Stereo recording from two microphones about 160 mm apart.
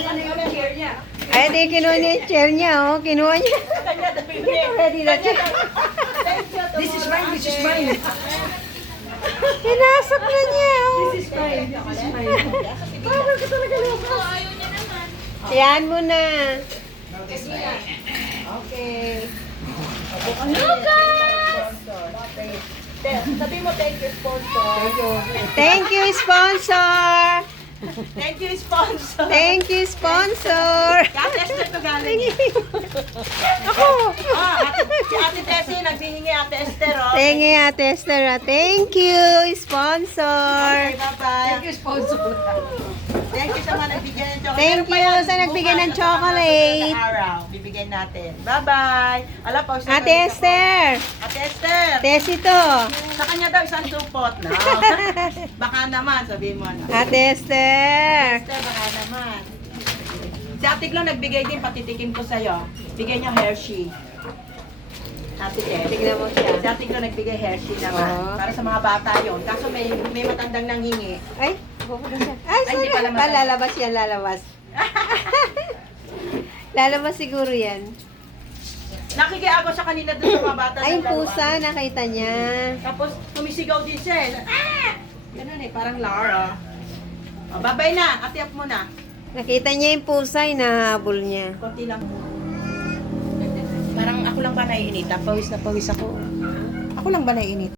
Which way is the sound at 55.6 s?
30° right (ahead or behind).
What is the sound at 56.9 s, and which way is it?
Speech, 20° right (ahead or behind).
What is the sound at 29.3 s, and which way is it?
Child singing, 5° left (ahead or behind).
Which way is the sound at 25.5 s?
5° left (ahead or behind).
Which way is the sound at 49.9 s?
Centre (ahead or behind).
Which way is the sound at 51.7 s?
15° right (ahead or behind).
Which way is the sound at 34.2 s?
5° left (ahead or behind).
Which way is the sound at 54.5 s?
15° right (ahead or behind).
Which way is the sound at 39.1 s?
20° right (ahead or behind).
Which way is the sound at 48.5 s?
15° right (ahead or behind).